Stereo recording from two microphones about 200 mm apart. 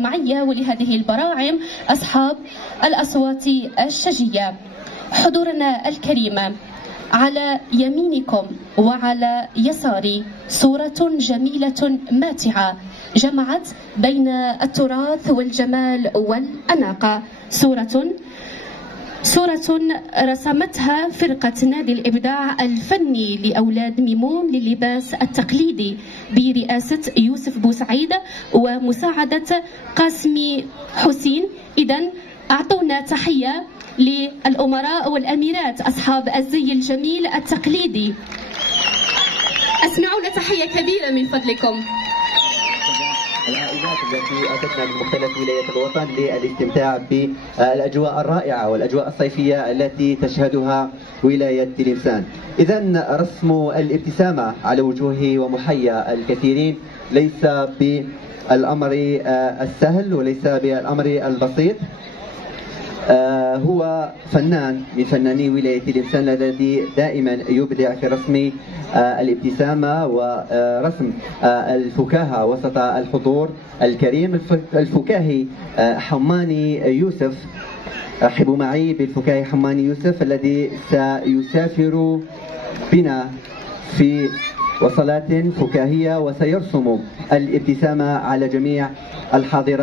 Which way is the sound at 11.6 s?
40° left (ahead or behind).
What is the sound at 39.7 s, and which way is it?
A woman's voice, 45° left (ahead or behind).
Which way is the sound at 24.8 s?
35° left (ahead or behind).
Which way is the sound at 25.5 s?
70° left (ahead or behind).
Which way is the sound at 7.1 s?
40° left (ahead or behind).